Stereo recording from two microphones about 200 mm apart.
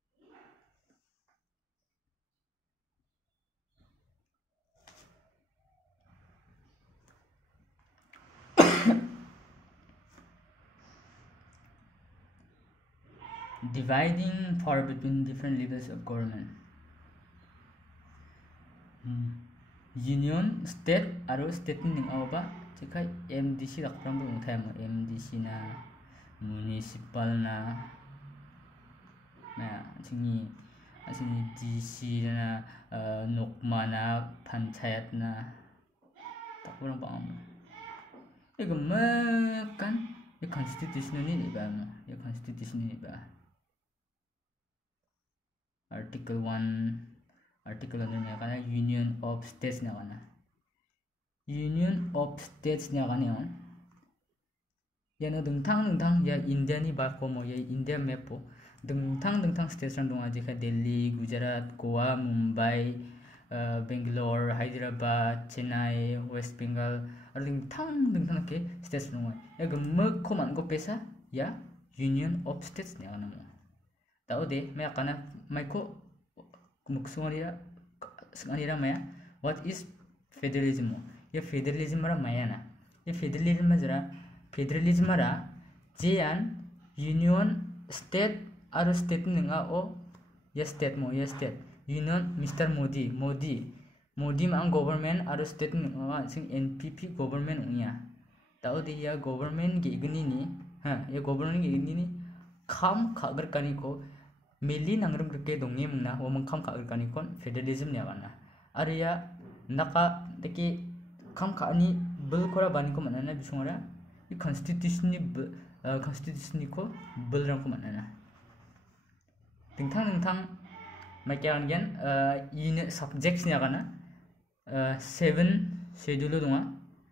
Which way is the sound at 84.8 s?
30° left (ahead or behind).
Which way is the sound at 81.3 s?
35° left (ahead or behind).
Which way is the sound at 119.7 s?
35° left (ahead or behind).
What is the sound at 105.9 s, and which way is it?
A man's voice, 25° left (ahead or behind).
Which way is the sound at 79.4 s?
40° left (ahead or behind).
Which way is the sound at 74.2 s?
35° left (ahead or behind).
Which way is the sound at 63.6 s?
35° left (ahead or behind).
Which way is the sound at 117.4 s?
35° left (ahead or behind).